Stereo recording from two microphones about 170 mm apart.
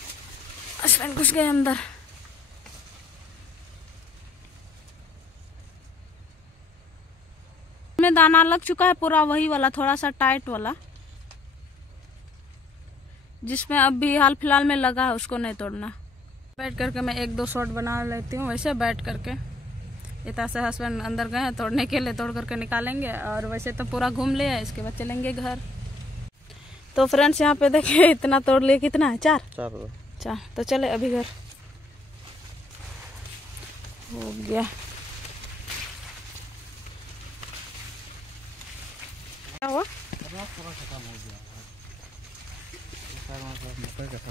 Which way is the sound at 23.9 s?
Centre (ahead or behind).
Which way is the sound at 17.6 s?
15° right (ahead or behind).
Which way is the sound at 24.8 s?
10° left (ahead or behind).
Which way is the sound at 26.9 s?
Centre (ahead or behind).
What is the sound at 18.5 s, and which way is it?
Speech, 5° right (ahead or behind).